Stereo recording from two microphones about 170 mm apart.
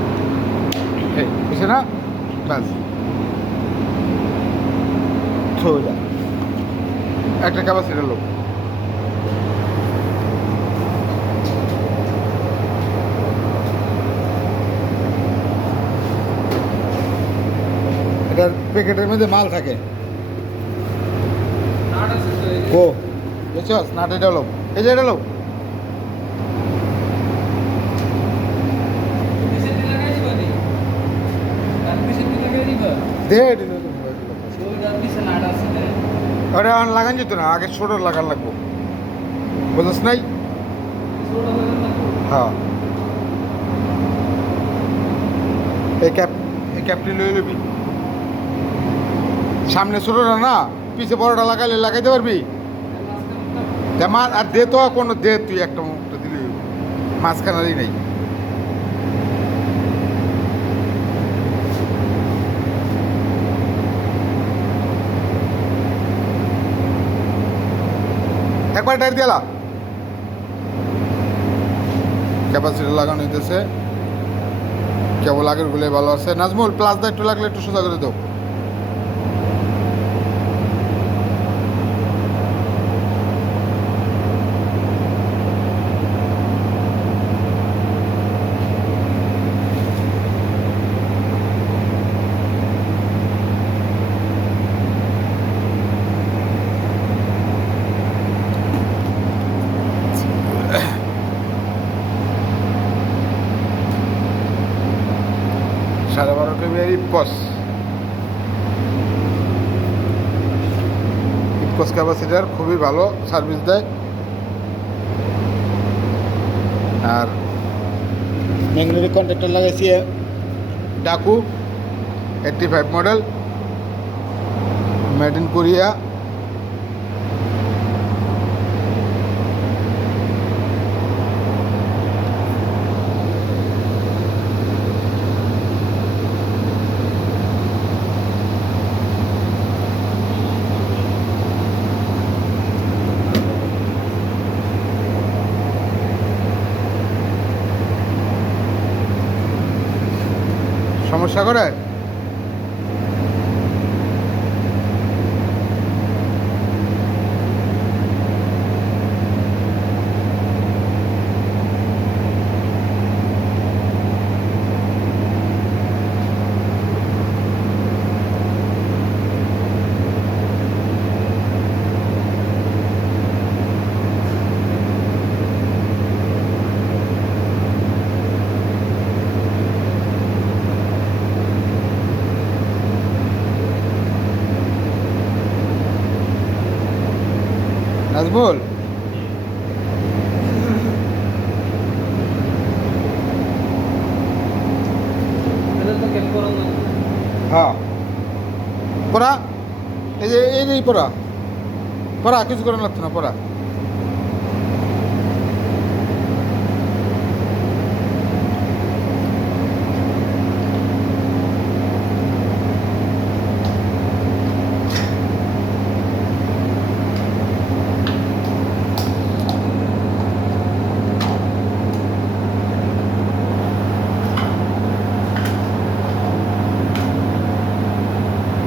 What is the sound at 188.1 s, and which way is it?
Speech, 35° left (ahead or behind).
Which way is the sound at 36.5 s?
45° left (ahead or behind).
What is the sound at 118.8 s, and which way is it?
Speech, 50° left (ahead or behind).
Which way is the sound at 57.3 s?
15° left (ahead or behind).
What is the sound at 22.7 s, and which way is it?
A man's voice, 60° left (ahead or behind).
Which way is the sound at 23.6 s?
40° left (ahead or behind).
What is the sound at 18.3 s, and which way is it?
A man's voice, 50° left (ahead or behind).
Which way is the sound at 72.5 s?
Centre (ahead or behind).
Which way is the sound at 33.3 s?
70° left (ahead or behind).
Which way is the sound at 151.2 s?
20° left (ahead or behind).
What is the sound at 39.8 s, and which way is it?
Speech, 45° left (ahead or behind).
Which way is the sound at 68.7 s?
15° left (ahead or behind).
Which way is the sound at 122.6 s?
Centre (ahead or behind).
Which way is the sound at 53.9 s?
35° left (ahead or behind).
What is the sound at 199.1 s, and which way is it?
Speech, 20° left (ahead or behind).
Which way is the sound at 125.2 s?
15° left (ahead or behind).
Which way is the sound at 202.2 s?
30° left (ahead or behind).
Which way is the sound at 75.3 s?
Centre (ahead or behind).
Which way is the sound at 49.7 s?
40° left (ahead or behind).